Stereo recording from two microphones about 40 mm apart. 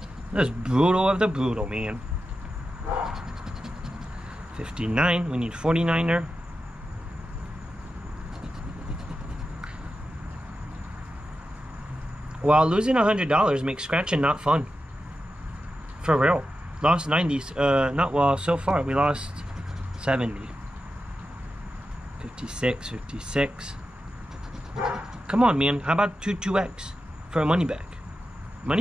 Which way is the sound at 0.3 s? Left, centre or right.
Right.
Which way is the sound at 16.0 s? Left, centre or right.
Right.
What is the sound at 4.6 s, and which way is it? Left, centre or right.
Speech, right.